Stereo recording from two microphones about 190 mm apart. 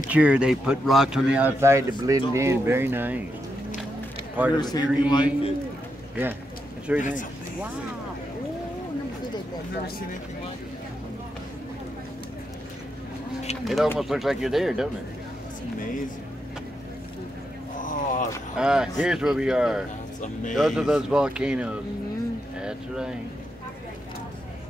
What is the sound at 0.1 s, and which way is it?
Speech, 5° right (ahead or behind).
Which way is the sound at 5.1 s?
25° left (ahead or behind).